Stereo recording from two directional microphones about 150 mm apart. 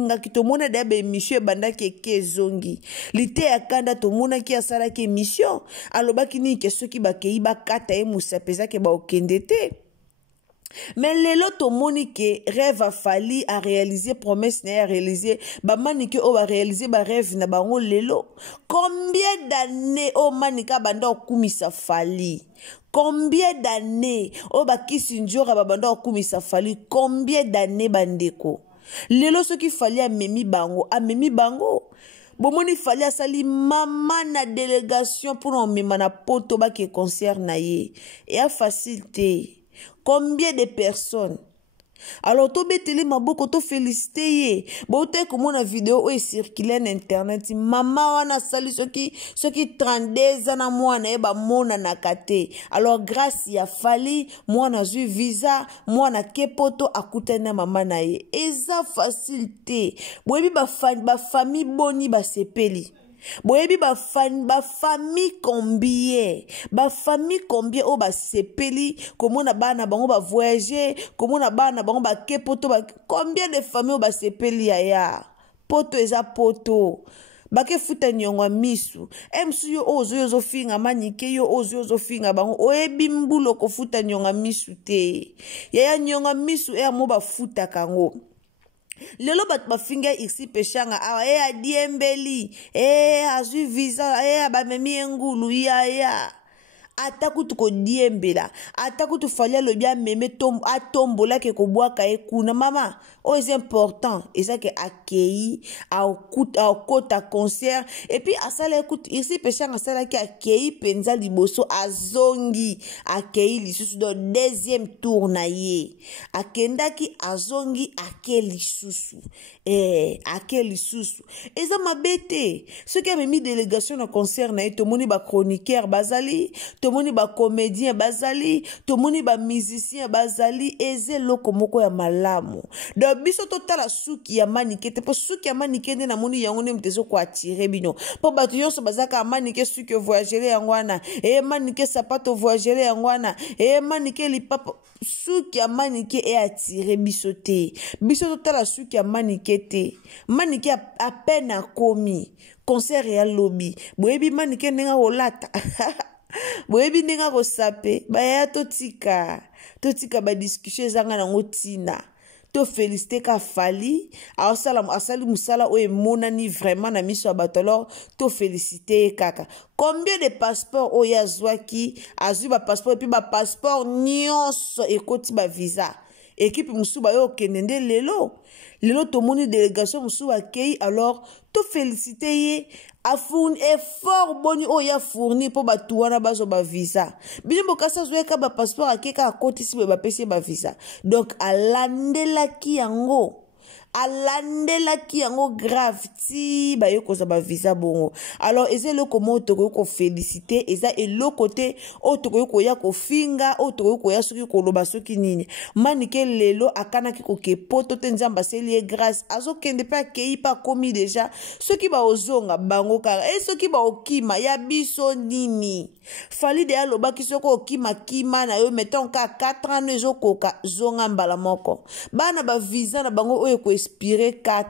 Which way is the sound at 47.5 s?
30° left (ahead or behind).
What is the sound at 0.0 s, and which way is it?
Speech, 50° left (ahead or behind).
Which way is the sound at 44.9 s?
40° left (ahead or behind).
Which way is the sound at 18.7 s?
40° left (ahead or behind).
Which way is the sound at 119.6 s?
50° left (ahead or behind).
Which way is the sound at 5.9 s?
60° left (ahead or behind).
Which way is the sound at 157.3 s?
45° left (ahead or behind).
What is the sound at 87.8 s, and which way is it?
A man's voice, 40° left (ahead or behind).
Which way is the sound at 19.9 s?
40° left (ahead or behind).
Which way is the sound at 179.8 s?
40° left (ahead or behind).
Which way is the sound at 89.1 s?
45° left (ahead or behind).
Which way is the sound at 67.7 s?
45° left (ahead or behind).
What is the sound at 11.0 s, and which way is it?
Speech, 50° left (ahead or behind).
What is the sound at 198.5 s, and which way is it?
Speech, 40° left (ahead or behind).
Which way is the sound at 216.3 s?
55° left (ahead or behind).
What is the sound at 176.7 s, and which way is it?
Speech, 35° left (ahead or behind).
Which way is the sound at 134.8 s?
40° left (ahead or behind).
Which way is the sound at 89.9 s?
50° left (ahead or behind).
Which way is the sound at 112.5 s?
50° left (ahead or behind).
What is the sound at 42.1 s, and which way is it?
A man's voice, 55° left (ahead or behind).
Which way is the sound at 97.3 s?
40° left (ahead or behind).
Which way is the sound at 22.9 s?
45° left (ahead or behind).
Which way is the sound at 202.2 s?
40° left (ahead or behind).